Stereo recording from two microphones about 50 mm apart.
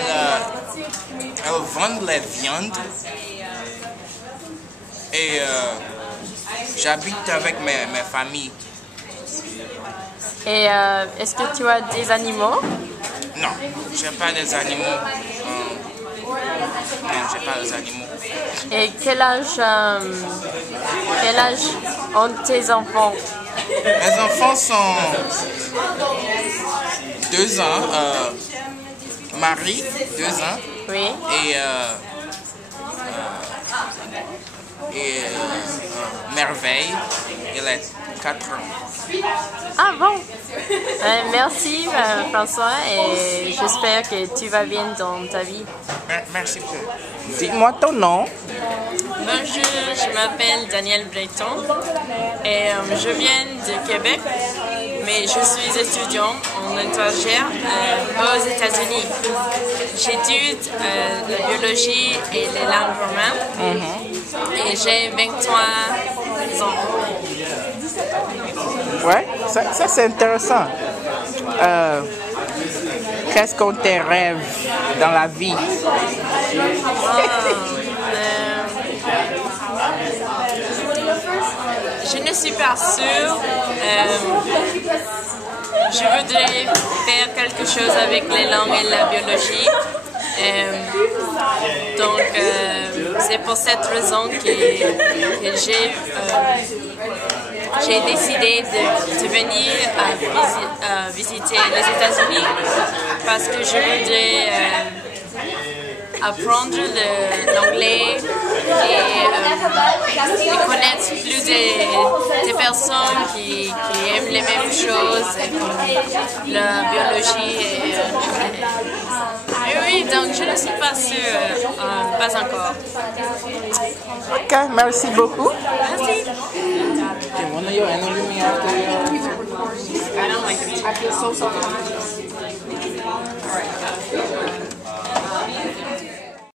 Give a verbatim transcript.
Euh, elles vendent les viandes et euh, j'habite avec mes, mes familles. Et euh, est-ce que tu as des animaux? Non, je n'ai pas des animaux. Euh, non, je n'ai pas des animaux. Et quel âge, euh, quel âge ont tes enfants? Mes enfants sont deux ans, euh, Marie, deux ans, oui. et, euh, euh, et euh, Merveille, elle a quatre ans. Ah bon? Euh, merci euh, François et j'espère que tu vas bien dans ta vie. Merci beaucoup. Dis-moi ton nom. Bonjour, je m'appelle Danielle Breton et euh, je viens de Québec, mais je suis étudiant en étrangère euh, aux États-Unis. J'étudie euh, la biologie et les langues romaines mm-hmm. et j'ai vingt-trois ans. Ouais, ça, ça c'est intéressant. Euh, Qu'est-ce qu'on te rêve dans la vie? Oh, euh, je ne suis pas sûre. Euh, je voudrais faire quelque chose avec les langues et la biologie. Euh, donc, euh, c'est pour cette raison que, que j'ai euh, décidé de, de venir à, visi à visiter les États-Unis parce que je voudrais euh, apprendre l'anglais et euh, connaître plus de, de personnes qui, qui aiment les mêmes choses comme la biologie. Et, euh, et oui, donc je ne suis pas sûre, euh, pas encore. Ok, merci beaucoup. Merci. I don't like it. I feel so sorry. All right.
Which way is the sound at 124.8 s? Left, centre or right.
Centre.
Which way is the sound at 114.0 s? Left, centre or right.
Centre.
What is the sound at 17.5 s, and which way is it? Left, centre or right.
A man's voice, centre.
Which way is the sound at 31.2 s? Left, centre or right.
Centre.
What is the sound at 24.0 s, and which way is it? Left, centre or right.
Speech, centre.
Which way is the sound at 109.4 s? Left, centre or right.
Left.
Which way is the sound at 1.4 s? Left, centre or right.
Centre.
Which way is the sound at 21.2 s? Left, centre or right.
Right.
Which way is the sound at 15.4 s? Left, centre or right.
Centre.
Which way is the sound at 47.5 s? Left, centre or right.
Centre.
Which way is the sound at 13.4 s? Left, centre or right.
Centre.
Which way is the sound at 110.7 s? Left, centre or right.
Centre.